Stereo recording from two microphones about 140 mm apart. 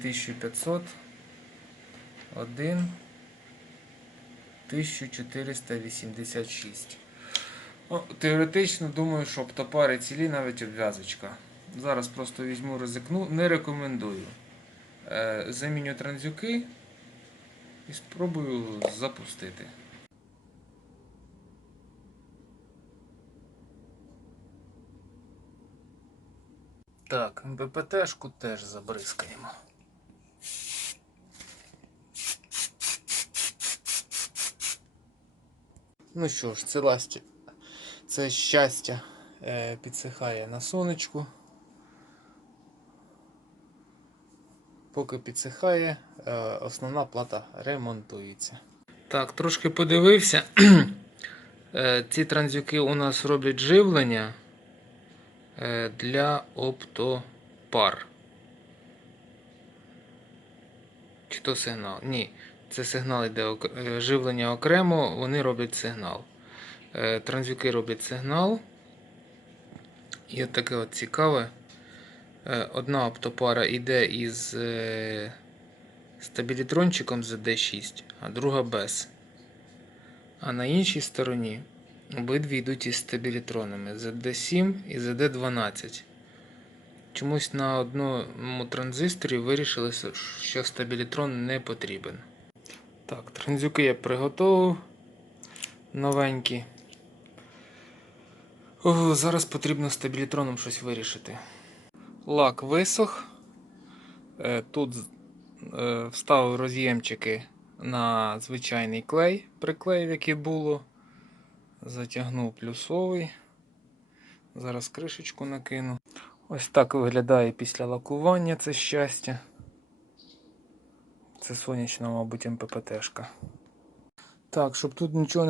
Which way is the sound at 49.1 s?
10° left (ahead or behind).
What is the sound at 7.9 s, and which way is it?
Speech, 10° right (ahead or behind).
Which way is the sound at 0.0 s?
15° right (ahead or behind).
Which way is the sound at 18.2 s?
15° right (ahead or behind).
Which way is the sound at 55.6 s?
10° left (ahead or behind).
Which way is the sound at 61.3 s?
10° left (ahead or behind).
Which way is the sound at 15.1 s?
5° right (ahead or behind).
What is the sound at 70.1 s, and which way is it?
Speech, centre (ahead or behind).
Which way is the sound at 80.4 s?
Centre (ahead or behind).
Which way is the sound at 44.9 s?
30° right (ahead or behind).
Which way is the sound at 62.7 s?
10° left (ahead or behind).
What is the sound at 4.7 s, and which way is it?
Speech, 15° right (ahead or behind).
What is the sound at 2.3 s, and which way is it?
Speech, 15° right (ahead or behind).